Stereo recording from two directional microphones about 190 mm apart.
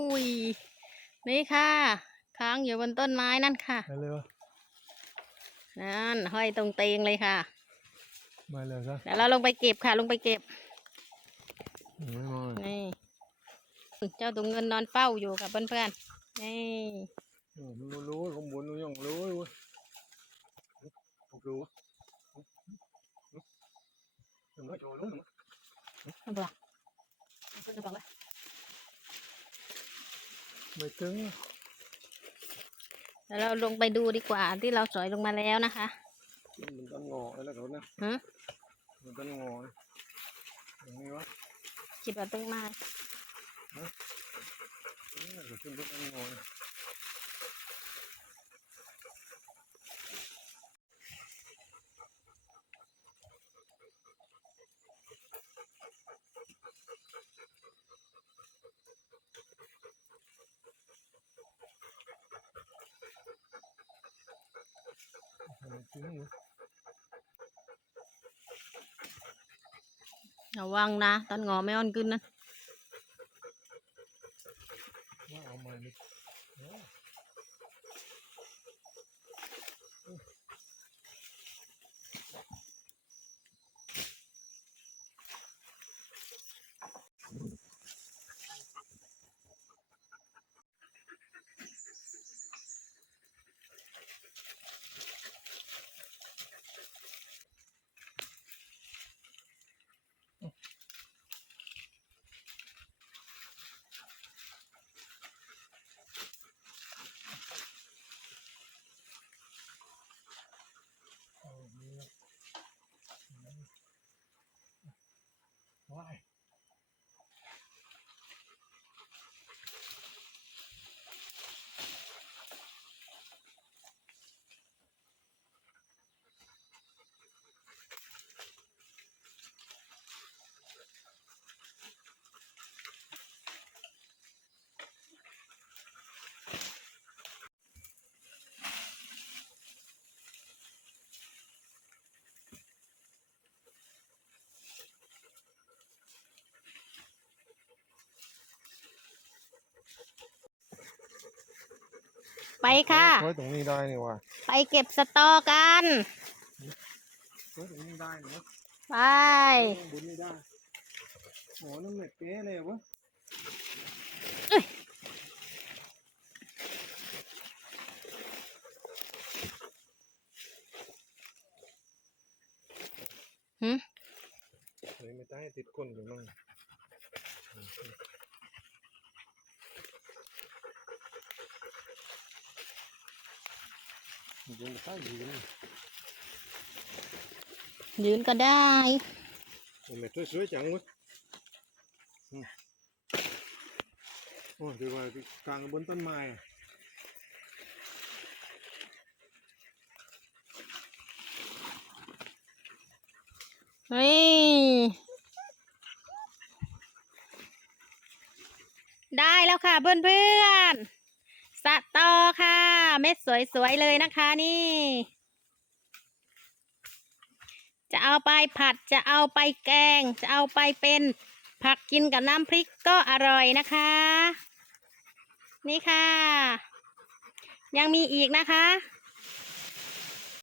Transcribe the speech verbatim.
อุ้ยนี่ค่ะค้างอยู่บนต้นไม้นั่นค่ะนั่นห้อยตรงเตียงเลยค่ะมาเลยครับเดี๋ยวเราลงไปเก็บค่ะลงไปเก็บนี่เจ้าตัวเงินนอนเฝ้าอยู่กับเพื่อนๆนี่รู้รู้ข้างบนรู้ยังรู้รู้รู้ไม่โจรู้ทำปะทำปะไม่ถึงแล้วเราลงไปดูดีกว่าที่เราสอยลงมาแล้วนะคะมันต้นงอแล้วเขาเนี่ยฮะมันต้นงออย่างนี้วะคิดว่าต้นไม้ฮะนี่ก็ขึ้นต้นงอระวังนะต้นงอไม่อ่อนขึ้นนะไปค่ะตรงนี้ได้นี่วะไปเก็บสตอกันตรงนี้ได้เนาะไปบุญไม่ได้หมอน้ำเม็ดเป๊ะเลยวะหืมไม่ได้ติดก้นอยู่มั่งยืนก็ได้เม็ดสวยๆจังวะโอ้ดีว่ากลางบนต้นไม้เฮ้ยได้แล้วค่ะเพื่อนๆสตอค่ะเม็ดสวยๆเลยนะคะนี่จะเอาไปผัดจะเอาไปแกงจะเอาไปเป็นผักกินกับน้ำพริกก็อร่อยนะคะนี่ค่ะยังมีอีกนะคะ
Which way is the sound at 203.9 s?
5° left (ahead or behind).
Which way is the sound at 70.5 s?
Centre (ahead or behind).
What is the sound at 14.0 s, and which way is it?
Speech, centre (ahead or behind).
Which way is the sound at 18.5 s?
5° right (ahead or behind).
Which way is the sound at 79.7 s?
50° left (ahead or behind).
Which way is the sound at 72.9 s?
65° left (ahead or behind).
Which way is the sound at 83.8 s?
45° left (ahead or behind).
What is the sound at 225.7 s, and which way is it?
Speech, 10° right (ahead or behind).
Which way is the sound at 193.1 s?
30° left (ahead or behind).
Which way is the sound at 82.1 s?
45° left (ahead or behind).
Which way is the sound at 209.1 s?
10° right (ahead or behind).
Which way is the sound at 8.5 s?
10° right (ahead or behind).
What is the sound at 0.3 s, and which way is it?
Speech, 5° right (ahead or behind).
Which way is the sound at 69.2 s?
65° left (ahead or behind).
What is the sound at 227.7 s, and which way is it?
Speech, 10° right (ahead or behind).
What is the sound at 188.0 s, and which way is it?
Speech, 35° right (ahead or behind).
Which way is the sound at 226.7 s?
65° left (ahead or behind).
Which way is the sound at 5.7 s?
Centre (ahead or behind).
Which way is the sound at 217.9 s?
10° right (ahead or behind).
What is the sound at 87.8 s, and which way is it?
Dog, centre (ahead or behind).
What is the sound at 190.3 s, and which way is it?
Speech, 55° right (ahead or behind).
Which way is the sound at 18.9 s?
10° left (ahead or behind).